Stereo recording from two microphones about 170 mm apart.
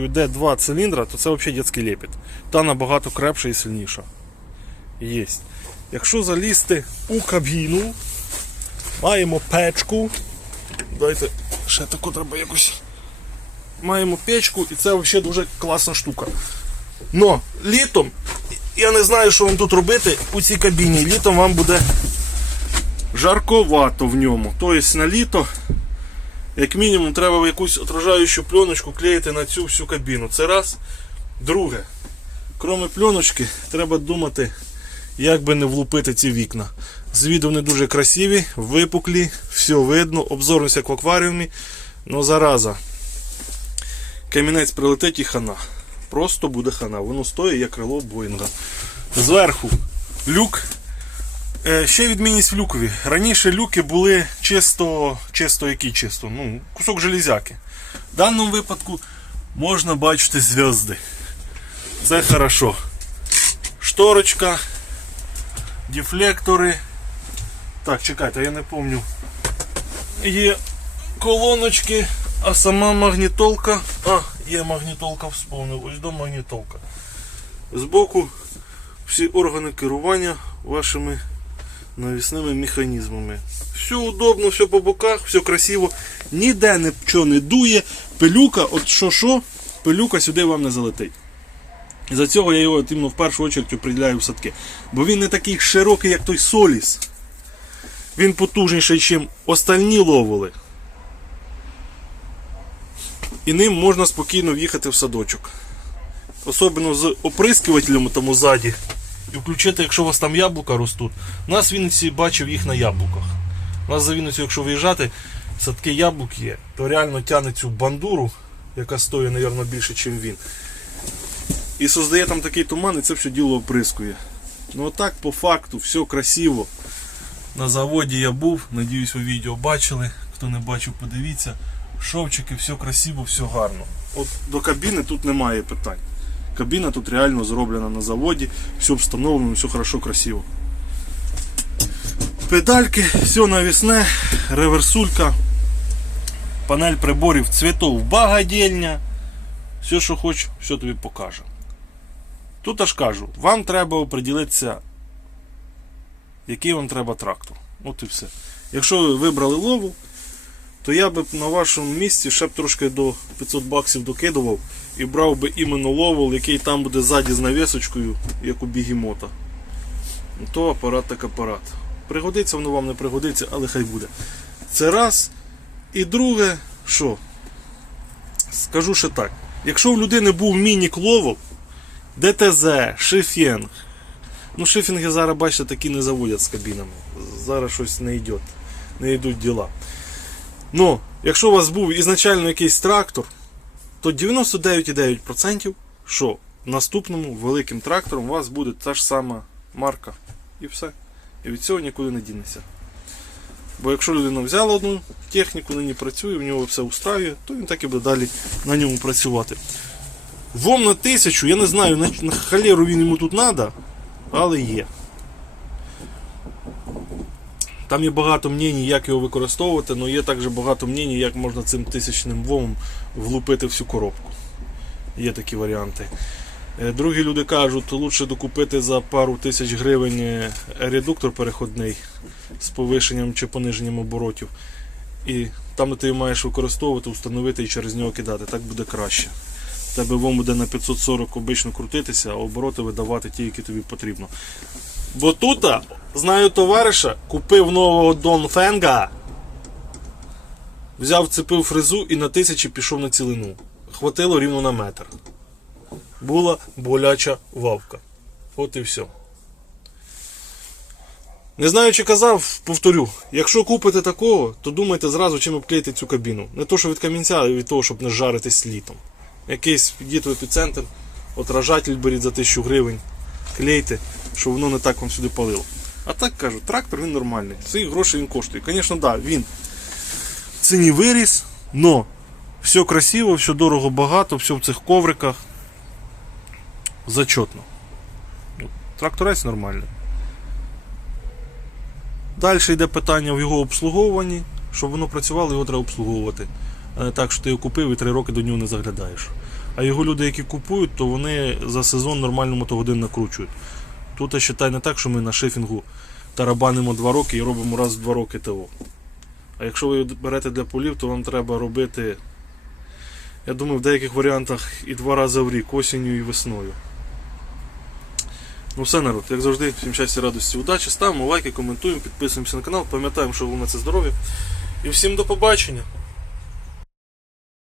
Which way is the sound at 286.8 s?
20° right (ahead or behind).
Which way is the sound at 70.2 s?
20° right (ahead or behind).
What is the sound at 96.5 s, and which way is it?
Speech, 20° right (ahead or behind).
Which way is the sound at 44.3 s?
5° right (ahead or behind).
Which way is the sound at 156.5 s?
15° right (ahead or behind).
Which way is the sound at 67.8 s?
15° right (ahead or behind).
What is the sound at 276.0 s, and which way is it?
Speech, 10° right (ahead or behind).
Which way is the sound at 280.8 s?
15° right (ahead or behind).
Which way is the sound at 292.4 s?
15° right (ahead or behind).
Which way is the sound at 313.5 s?
Centre (ahead or behind).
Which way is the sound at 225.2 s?
5° right (ahead or behind).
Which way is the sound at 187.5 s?
10° right (ahead or behind).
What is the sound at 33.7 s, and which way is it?
Speech, 5° right (ahead or behind).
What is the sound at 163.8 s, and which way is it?
Speech, 20° right (ahead or behind).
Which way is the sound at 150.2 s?
Centre (ahead or behind).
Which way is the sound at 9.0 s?
Centre (ahead or behind).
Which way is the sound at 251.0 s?
Centre (ahead or behind).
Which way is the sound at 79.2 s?
15° right (ahead or behind).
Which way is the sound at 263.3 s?
10° left (ahead or behind).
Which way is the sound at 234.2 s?
5° right (ahead or behind).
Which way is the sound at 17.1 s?
20° right (ahead or behind).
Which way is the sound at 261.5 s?
Centre (ahead or behind).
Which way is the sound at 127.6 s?
5° right (ahead or behind).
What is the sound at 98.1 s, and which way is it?
Speech, 10° right (ahead or behind).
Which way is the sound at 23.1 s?
5° right (ahead or behind).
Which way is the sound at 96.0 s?
10° right (ahead or behind).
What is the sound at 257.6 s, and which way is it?
Speech, 15° right (ahead or behind).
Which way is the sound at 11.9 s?
45° right (ahead or behind).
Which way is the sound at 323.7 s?
5° right (ahead or behind).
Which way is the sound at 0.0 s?
15° right (ahead or behind).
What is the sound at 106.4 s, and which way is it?
Speech, 10° right (ahead or behind).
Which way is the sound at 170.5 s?
5° left (ahead or behind).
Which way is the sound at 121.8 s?
20° right (ahead or behind).